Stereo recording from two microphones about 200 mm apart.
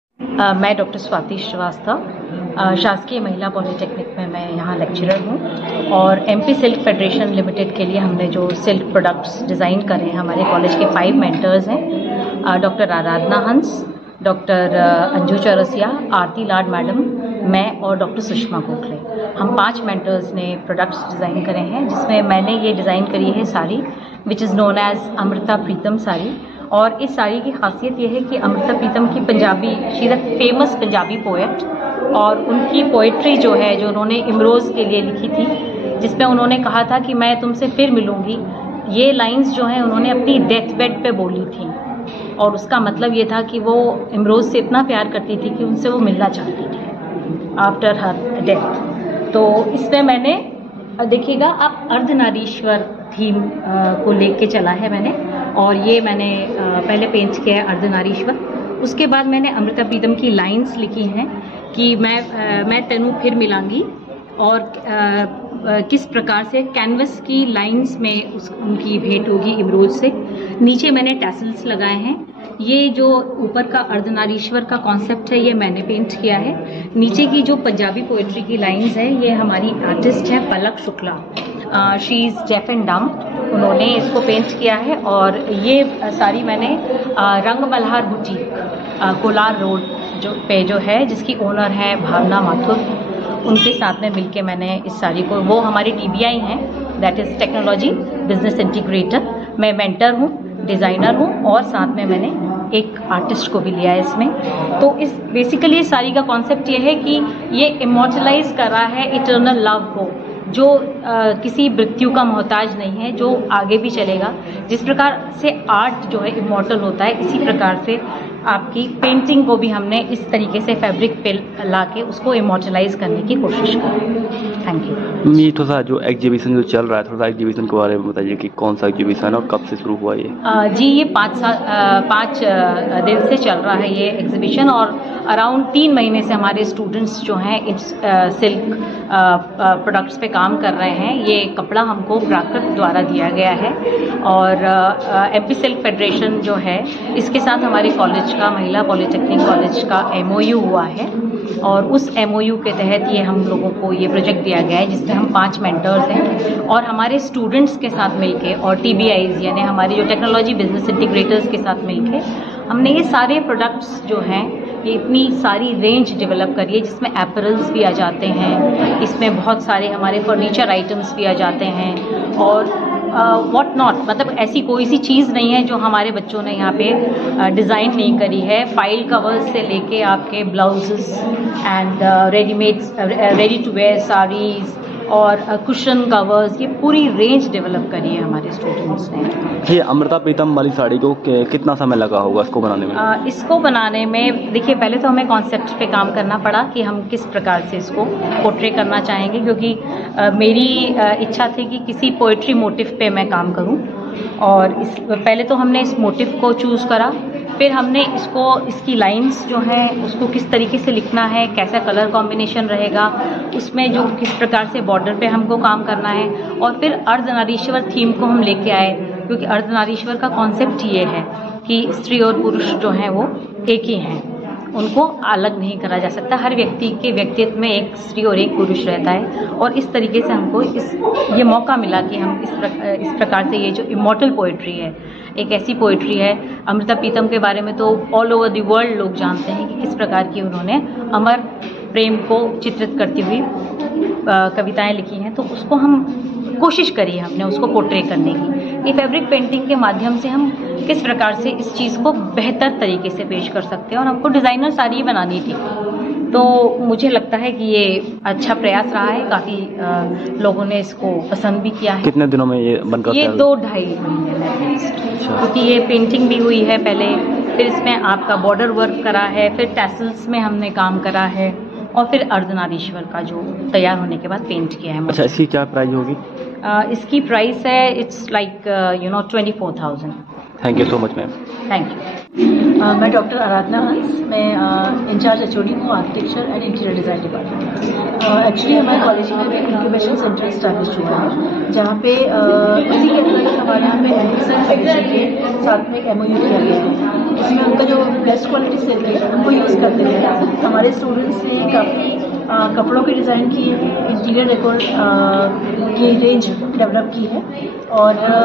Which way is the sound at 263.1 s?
Centre (ahead or behind).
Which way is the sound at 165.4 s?
10° right (ahead or behind).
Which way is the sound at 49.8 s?
Centre (ahead or behind).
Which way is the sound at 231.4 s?
10° right (ahead or behind).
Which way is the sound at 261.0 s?
Centre (ahead or behind).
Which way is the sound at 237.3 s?
Centre (ahead or behind).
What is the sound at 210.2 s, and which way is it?
A woman's voice, centre (ahead or behind).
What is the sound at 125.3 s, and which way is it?
A man's voice, 5° right (ahead or behind).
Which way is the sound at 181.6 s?
5° left (ahead or behind).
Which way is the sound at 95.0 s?
Centre (ahead or behind).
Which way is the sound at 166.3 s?
Centre (ahead or behind).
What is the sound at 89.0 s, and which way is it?
A woman's voice, centre (ahead or behind).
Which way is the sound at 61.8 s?
60° left (ahead or behind).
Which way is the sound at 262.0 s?
15° right (ahead or behind).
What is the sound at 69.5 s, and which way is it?
A woman's voice, 55° left (ahead or behind).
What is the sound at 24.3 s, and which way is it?
A woman's voice, centre (ahead or behind).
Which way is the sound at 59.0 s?
50° left (ahead or behind).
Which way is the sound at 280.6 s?
Centre (ahead or behind).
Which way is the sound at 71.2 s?
55° left (ahead or behind).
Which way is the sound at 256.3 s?
Centre (ahead or behind).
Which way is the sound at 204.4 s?
5° right (ahead or behind).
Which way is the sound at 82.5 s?
10° left (ahead or behind).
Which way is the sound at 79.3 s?
50° left (ahead or behind).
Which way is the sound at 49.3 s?
15° left (ahead or behind).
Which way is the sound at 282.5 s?
15° left (ahead or behind).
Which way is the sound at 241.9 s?
Centre (ahead or behind).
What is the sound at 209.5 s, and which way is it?
A woman's voice, 15° left (ahead or behind).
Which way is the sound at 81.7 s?
60° left (ahead or behind).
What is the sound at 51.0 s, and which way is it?
A woman's voice, 20° left (ahead or behind).